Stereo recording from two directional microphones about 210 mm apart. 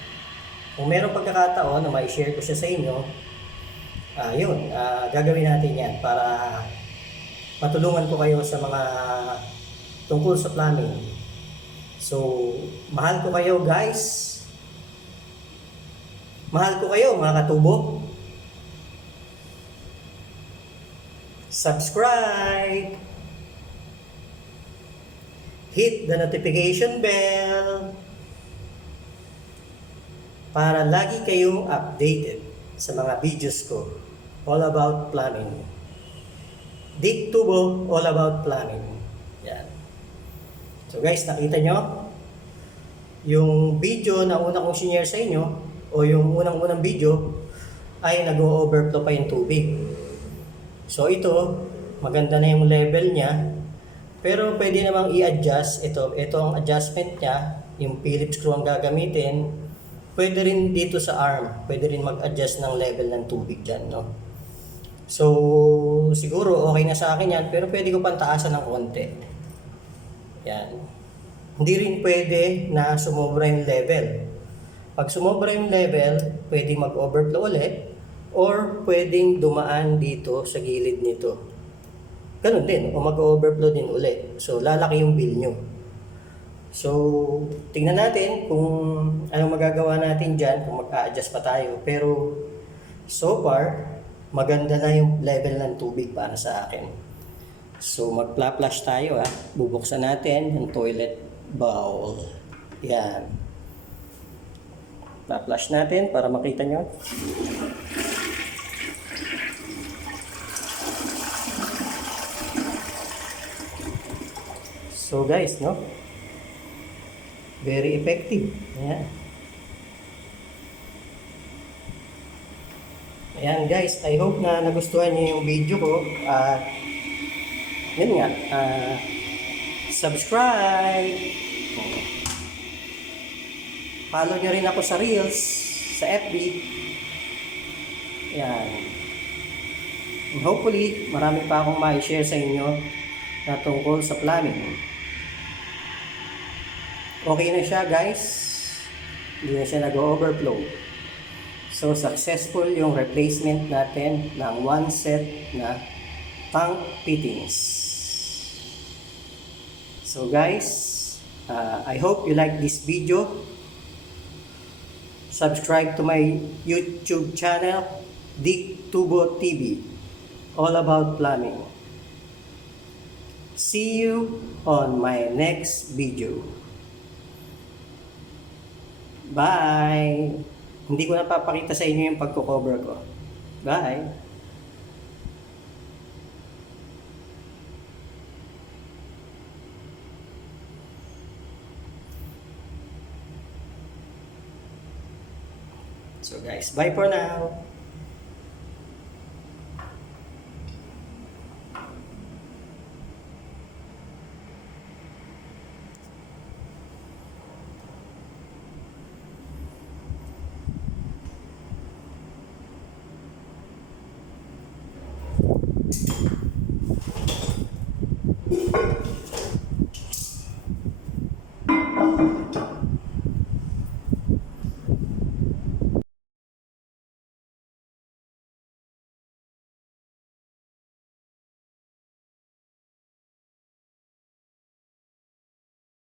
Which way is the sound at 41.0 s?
15° right (ahead or behind).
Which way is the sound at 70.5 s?
20° right (ahead or behind).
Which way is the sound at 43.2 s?
20° right (ahead or behind).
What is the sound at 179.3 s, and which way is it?
A man's voice, 5° right (ahead or behind).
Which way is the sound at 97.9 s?
30° right (ahead or behind).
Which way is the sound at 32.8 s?
15° right (ahead or behind).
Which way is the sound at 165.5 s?
5° right (ahead or behind).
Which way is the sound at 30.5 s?
15° right (ahead or behind).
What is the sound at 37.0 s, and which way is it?
A man's voice, 15° right (ahead or behind).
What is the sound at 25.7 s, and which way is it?
A man's voice, 15° right (ahead or behind).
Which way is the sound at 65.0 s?
15° right (ahead or behind).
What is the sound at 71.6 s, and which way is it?
A man's voice, 15° right (ahead or behind).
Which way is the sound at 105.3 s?
10° right (ahead or behind).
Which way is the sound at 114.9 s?
5° right (ahead or behind).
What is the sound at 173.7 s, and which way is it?
Speech, 5° right (ahead or behind).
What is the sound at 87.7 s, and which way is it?
A man's voice, 10° right (ahead or behind).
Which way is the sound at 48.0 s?
20° right (ahead or behind).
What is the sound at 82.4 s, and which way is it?
A man's voice, 15° right (ahead or behind).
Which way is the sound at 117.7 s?
5° right (ahead or behind).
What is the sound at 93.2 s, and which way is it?
A man's voice, 15° right (ahead or behind).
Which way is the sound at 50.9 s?
25° right (ahead or behind).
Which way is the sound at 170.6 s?
5° right (ahead or behind).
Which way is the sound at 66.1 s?
20° right (ahead or behind).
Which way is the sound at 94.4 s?
15° right (ahead or behind).